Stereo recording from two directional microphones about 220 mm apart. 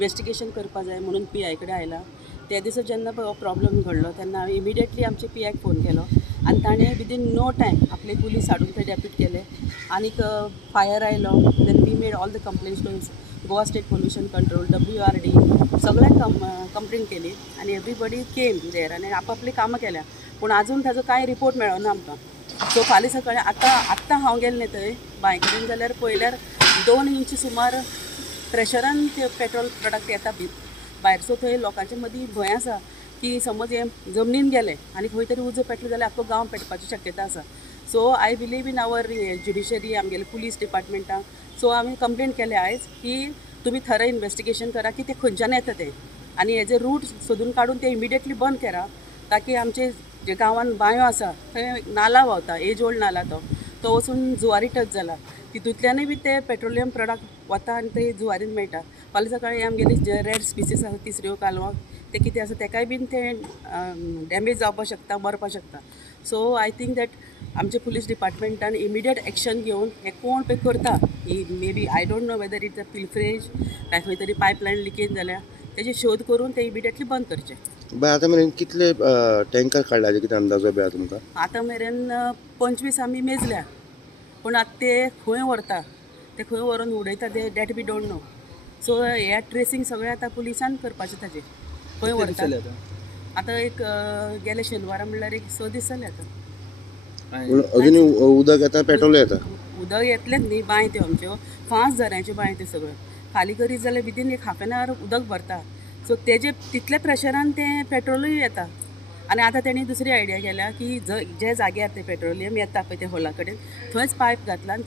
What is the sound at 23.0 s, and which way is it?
A woman's voice, 15° left (ahead or behind).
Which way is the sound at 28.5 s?
15° left (ahead or behind).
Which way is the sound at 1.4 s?
15° left (ahead or behind).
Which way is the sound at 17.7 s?
10° left (ahead or behind).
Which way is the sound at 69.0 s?
15° left (ahead or behind).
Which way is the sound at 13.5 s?
15° left (ahead or behind).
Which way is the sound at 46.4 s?
15° left (ahead or behind).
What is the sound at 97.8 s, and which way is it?
Speech, 20° left (ahead or behind).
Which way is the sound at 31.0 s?
15° left (ahead or behind).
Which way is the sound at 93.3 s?
15° left (ahead or behind).